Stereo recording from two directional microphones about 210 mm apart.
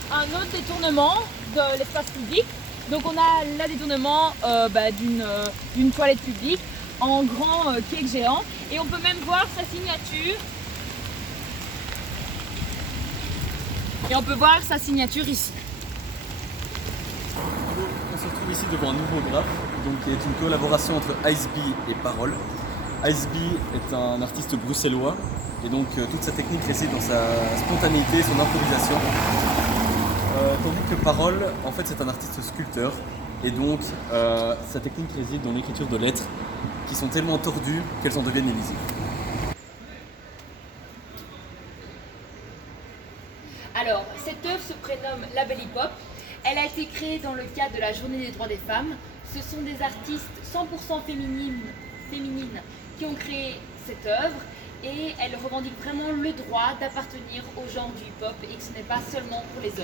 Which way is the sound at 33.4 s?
15° left (ahead or behind).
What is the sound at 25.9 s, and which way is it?
Speech, 15° left (ahead or behind).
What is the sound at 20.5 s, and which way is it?
Speech, 15° left (ahead or behind).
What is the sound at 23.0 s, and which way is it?
Speech, 15° left (ahead or behind).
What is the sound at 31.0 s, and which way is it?
Speech, 15° left (ahead or behind).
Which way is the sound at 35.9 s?
25° left (ahead or behind).